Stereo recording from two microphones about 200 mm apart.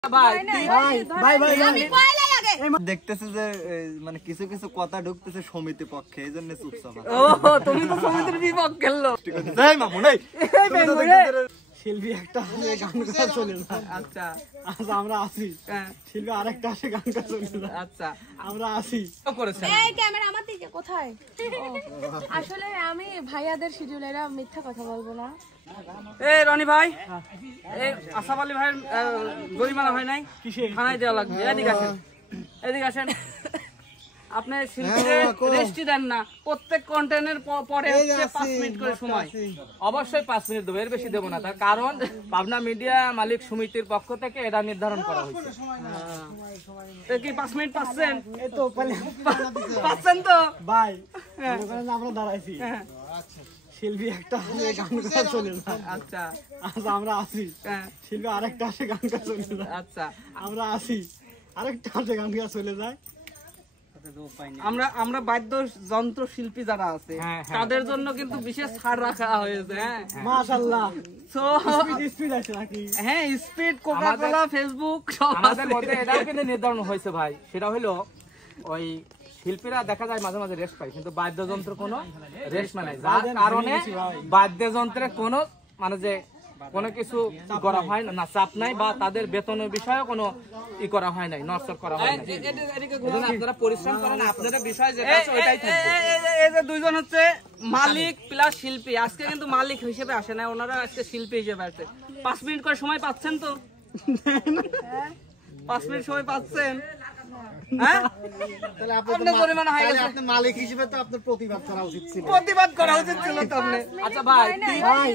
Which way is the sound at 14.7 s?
10° right (ahead or behind).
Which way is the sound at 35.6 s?
Centre (ahead or behind).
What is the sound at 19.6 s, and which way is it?
A child's voice, 35° right (ahead or behind).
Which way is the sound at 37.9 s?
55° left (ahead or behind).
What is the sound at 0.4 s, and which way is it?
Speech, 10° right (ahead or behind).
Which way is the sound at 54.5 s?
35° left (ahead or behind).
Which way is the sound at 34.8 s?
50° left (ahead or behind).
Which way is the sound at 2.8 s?
5° right (ahead or behind).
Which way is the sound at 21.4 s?
10° right (ahead or behind).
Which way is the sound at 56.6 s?
15° right (ahead or behind).